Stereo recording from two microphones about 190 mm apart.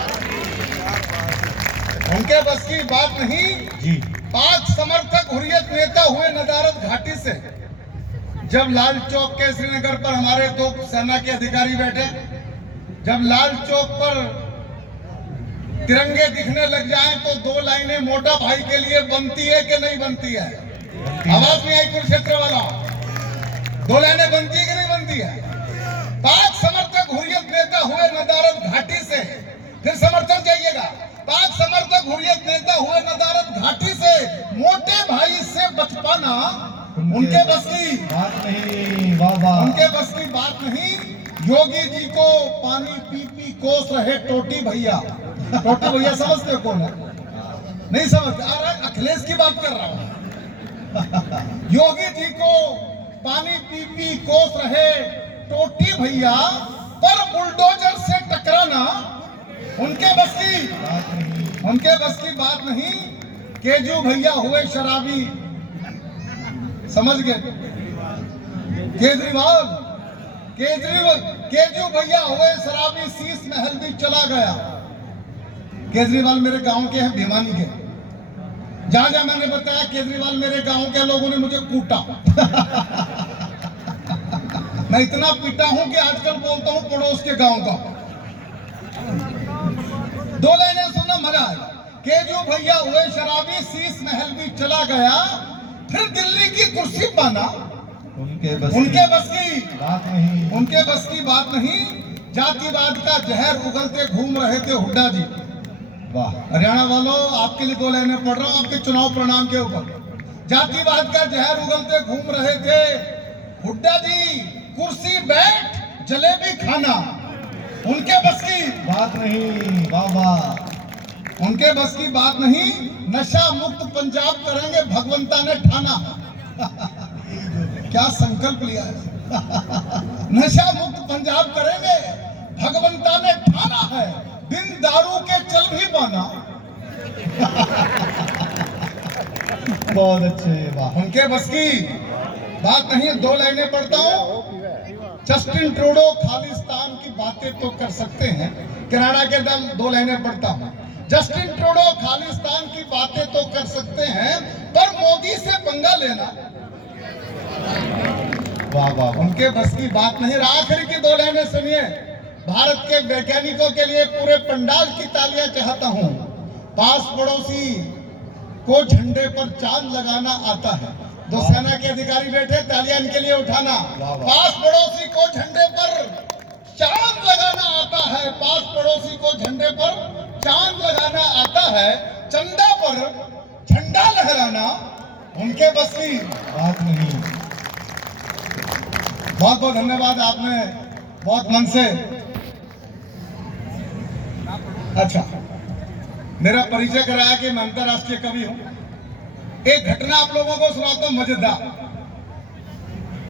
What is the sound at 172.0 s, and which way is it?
A man's voice, 45° left (ahead or behind).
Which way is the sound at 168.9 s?
45° left (ahead or behind).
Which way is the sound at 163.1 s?
45° left (ahead or behind).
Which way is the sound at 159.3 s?
55° left (ahead or behind).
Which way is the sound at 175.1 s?
55° left (ahead or behind).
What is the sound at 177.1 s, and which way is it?
Speech, 35° left (ahead or behind).